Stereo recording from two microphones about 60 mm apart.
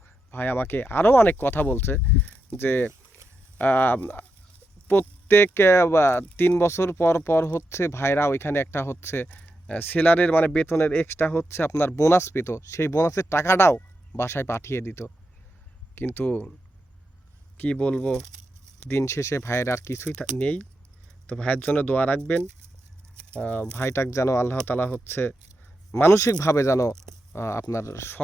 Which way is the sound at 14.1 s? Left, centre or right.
Left.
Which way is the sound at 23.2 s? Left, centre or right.
Centre.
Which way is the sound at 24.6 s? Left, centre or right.
Left.